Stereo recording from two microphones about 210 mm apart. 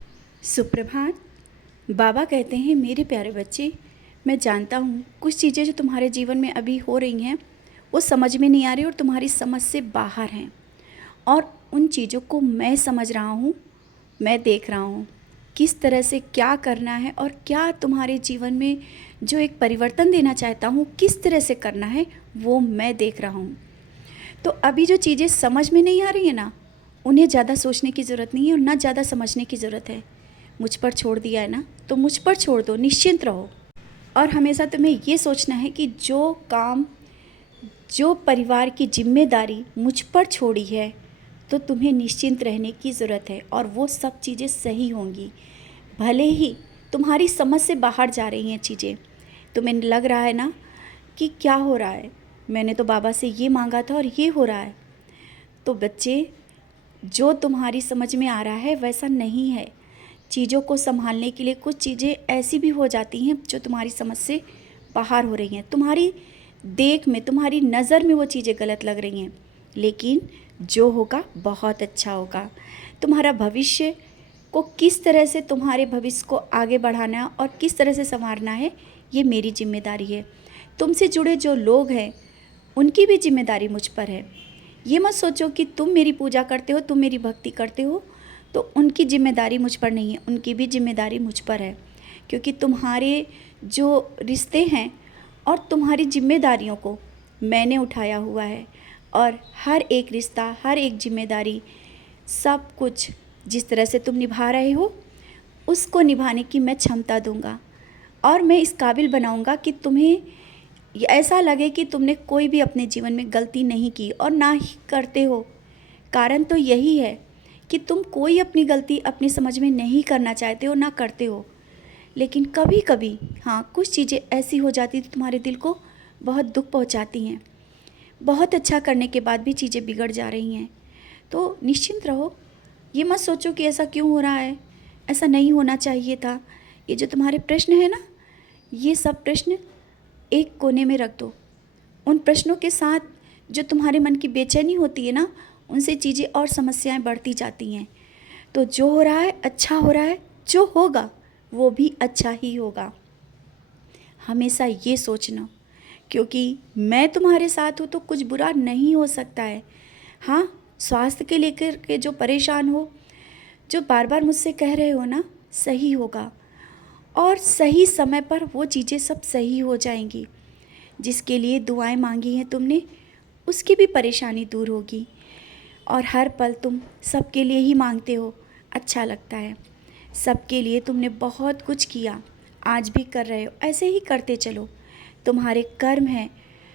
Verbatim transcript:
सुप्रभात। बाबा कहते हैं, मेरे प्यारे बच्चे, मैं जानता हूँ कुछ चीज़ें जो तुम्हारे जीवन में अभी हो रही हैं वो समझ में नहीं आ रही और तुम्हारी समझ से बाहर हैं, और उन चीज़ों को मैं समझ रहा हूँ, मैं देख रहा हूँ किस तरह से क्या करना है और क्या तुम्हारे जीवन में जो एक परिवर्तन देना चाहता हूँ किस तरह से करना है वो मैं देख रहा हूँ। तो अभी जो चीज़ें समझ में नहीं आ रही है ना, उन्हें ज़्यादा सोचने की ज़रूरत नहीं है और ना ज़्यादा समझने की ज़रूरत है। मुझ पर छोड़ दिया है ना, तो मुझ पर छोड़ दो, निश्चिंत रहो। और हमेशा तुम्हें ये सोचना है कि जो काम, जो परिवार की जिम्मेदारी मुझ पर छोड़ी है, तो तुम्हें निश्चिंत रहने की ज़रूरत है और वो सब चीज़ें सही होंगी। भले ही तुम्हारी समझ से बाहर जा रही हैं चीज़ें, तुम्हें लग रहा है ना कि क्या हो रहा है, मैंने तो बाबा से ये मांगा था और ये हो रहा है। तो बच्चे, जो तुम्हारी समझ में आ रहा है वैसा नहीं है। चीज़ों को संभालने के लिए कुछ चीज़ें ऐसी भी हो जाती हैं जो तुम्हारी समझ से बाहर हो रही हैं, तुम्हारी देख में, तुम्हारी नज़र में वो चीज़ें गलत लग रही हैं, लेकिन जो होगा बहुत अच्छा होगा। तुम्हारा भविष्य को किस तरह से, तुम्हारे भविष्य को आगे बढ़ाना और किस तरह से संवारना है, ये मेरी जिम्मेदारी है। तुमसे जुड़े जो लोग हैं उनकी भी जिम्मेदारी मुझ पर है। ये मत सोचो कि तुम मेरी पूजा करते हो, तुम मेरी भक्ति करते हो तो उनकी जिम्मेदारी मुझ पर नहीं है, उनकी भी जिम्मेदारी मुझ पर है। क्योंकि तुम्हारे जो रिश्ते हैं और तुम्हारी जिम्मेदारियों को मैंने उठाया हुआ है, और हर एक रिश्ता, हर एक जिम्मेदारी, सब कुछ जिस तरह से तुम निभा रहे हो उसको निभाने की मैं क्षमता दूंगा, और मैं इस काबिल बनाऊंगा कि तुम्हें ऐसा लगे कि तुमने कोई भी अपने जीवन में गलती नहीं की और ना ही करते हो। कारण तो यही है कि तुम कोई अपनी गलती अपनी समझ में नहीं करना चाहते हो, ना करते हो। लेकिन कभी कभी हाँ, कुछ चीज़ें ऐसी हो जाती हैं तुम्हारे दिल को बहुत दुख पहुंचाती हैं। बहुत अच्छा करने के बाद भी चीज़ें बिगड़ जा रही हैं। तो निश्चिंत रहो, ये मत सोचो कि ऐसा क्यों हो रहा है, ऐसा नहीं होना चाहिए था। ये जो तुम्हारे प्रश्न है ना, ये सब प्रश्न एक कोने में रख दो। उन प्रश्नों के साथ जो तुम्हारे मन की बेचैनी होती है ना, उनसे चीज़ें और समस्याएं बढ़ती जाती हैं। तो जो हो रहा है अच्छा हो रहा है, जो होगा वो भी अच्छा ही होगा। हमेशा ये सोचना, क्योंकि मैं तुम्हारे साथ हूँ तो कुछ बुरा नहीं हो सकता है। हाँ, स्वास्थ्य के लेकर के जो परेशान हो, जो बार बार मुझसे कह रहे हो ना, सही होगा और सही समय पर वो चीज़ें सब सही हो जाएंगी। जिसके लिए दुआएं मांगी हैं तुमने, उसकी भी परेशानी दूर होगी। और हर पल तुम सबके लिए ही मांगते हो, अच्छा लगता है। सबके लिए तुमने बहुत कुछ किया, आज भी कर रहे हो, ऐसे ही करते चलो। तुम्हारे कर्म हैं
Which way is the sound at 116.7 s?
35° right (ahead or behind).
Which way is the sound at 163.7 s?
40° right (ahead or behind).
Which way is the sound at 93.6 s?
35° right (ahead or behind).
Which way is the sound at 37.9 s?
35° right (ahead or behind).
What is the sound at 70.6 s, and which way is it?
A woman's voice, 35° right (ahead or behind).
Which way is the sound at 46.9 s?
35° right (ahead or behind).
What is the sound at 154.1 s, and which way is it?
A woman's voice, 35° right (ahead or behind).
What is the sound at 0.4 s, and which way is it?
A woman's voice, 45° right (ahead or behind).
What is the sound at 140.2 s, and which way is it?
A woman's voice, 40° right (ahead or behind).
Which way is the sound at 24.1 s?
35° right (ahead or behind).